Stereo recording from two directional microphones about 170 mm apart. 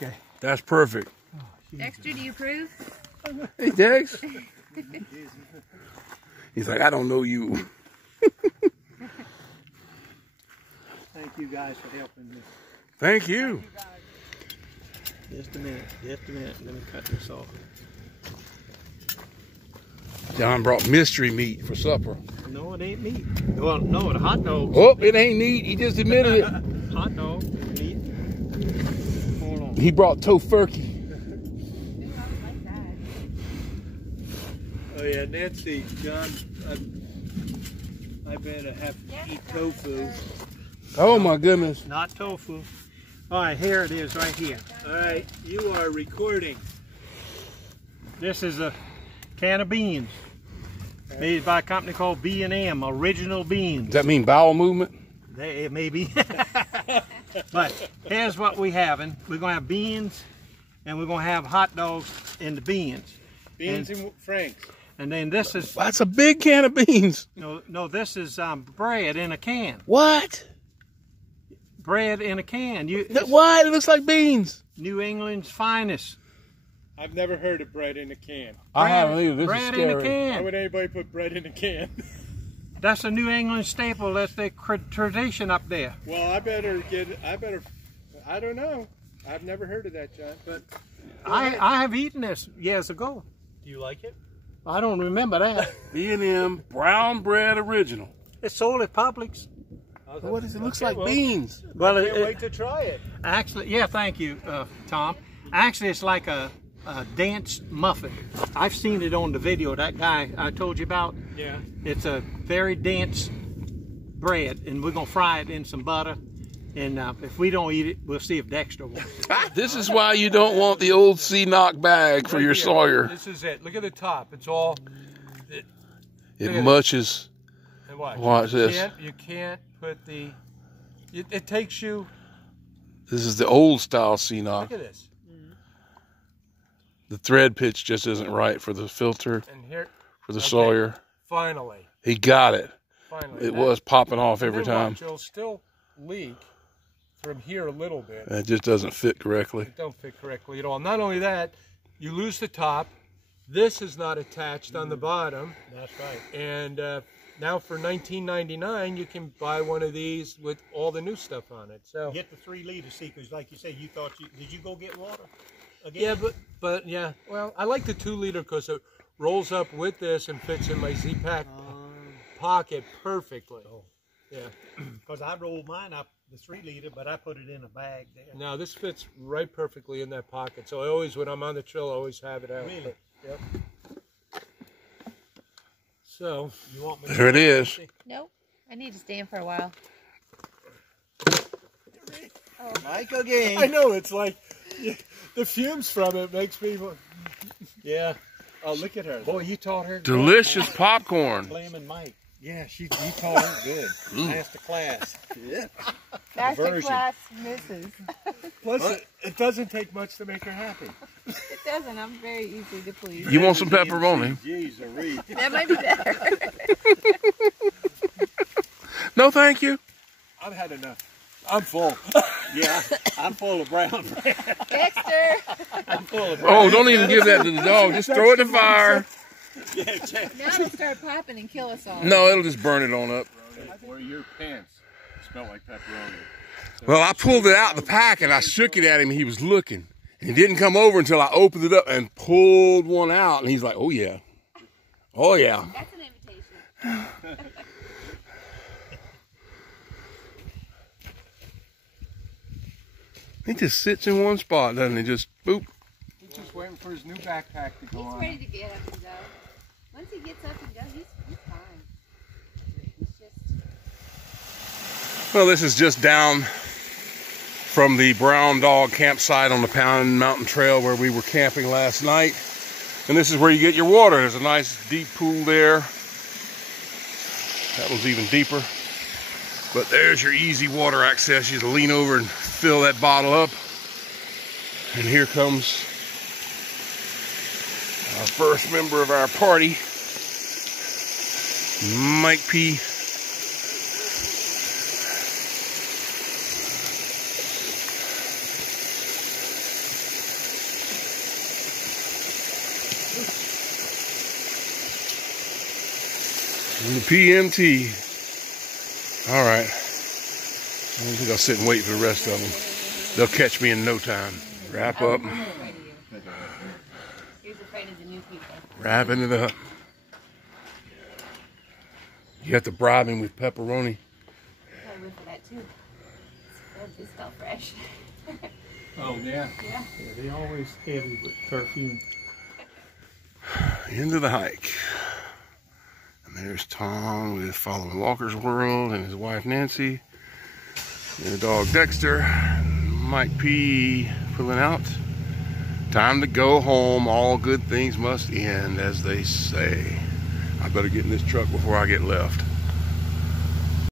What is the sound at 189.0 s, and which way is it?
Speech, 50° right (ahead or behind).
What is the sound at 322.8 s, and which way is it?
Speech, 10° left (ahead or behind).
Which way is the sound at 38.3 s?
60° left (ahead or behind).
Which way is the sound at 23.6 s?
10° right (ahead or behind).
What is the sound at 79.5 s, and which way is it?
Speech, 10° right (ahead or behind).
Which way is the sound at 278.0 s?
5° right (ahead or behind).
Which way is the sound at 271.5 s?
30° left (ahead or behind).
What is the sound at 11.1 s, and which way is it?
Speech, 25° right (ahead or behind).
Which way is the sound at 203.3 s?
25° right (ahead or behind).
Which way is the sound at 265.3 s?
10° right (ahead or behind).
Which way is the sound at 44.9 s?
60° left (ahead or behind).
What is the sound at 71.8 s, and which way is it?
A man's voice, 5° right (ahead or behind).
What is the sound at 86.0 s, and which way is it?
Speech, 50° left (ahead or behind).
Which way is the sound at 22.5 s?
15° right (ahead or behind).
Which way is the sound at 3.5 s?
15° left (ahead or behind).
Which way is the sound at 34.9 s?
80° left.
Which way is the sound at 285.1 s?
15° right (ahead or behind).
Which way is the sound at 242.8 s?
35° left (ahead or behind).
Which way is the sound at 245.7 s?
15° left (ahead or behind).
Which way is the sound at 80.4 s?
50° left (ahead or behind).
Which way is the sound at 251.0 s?
65° right (ahead or behind).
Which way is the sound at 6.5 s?
10° left (ahead or behind).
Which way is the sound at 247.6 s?
Centre (ahead or behind).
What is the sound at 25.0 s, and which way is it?
Speech, 65° left (ahead or behind).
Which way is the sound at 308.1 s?
60° right (ahead or behind).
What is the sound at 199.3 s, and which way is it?
Speech, 35° right (ahead or behind).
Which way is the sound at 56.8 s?
50° left (ahead or behind).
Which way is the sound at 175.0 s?
40° left (ahead or behind).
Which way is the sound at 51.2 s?
Centre (ahead or behind).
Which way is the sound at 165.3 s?
5° left (ahead or behind).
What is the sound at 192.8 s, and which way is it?
Speech, 45° right (ahead or behind).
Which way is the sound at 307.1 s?
5° right (ahead or behind).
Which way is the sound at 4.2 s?
55° right (ahead or behind).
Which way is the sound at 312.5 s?
65° right (ahead or behind).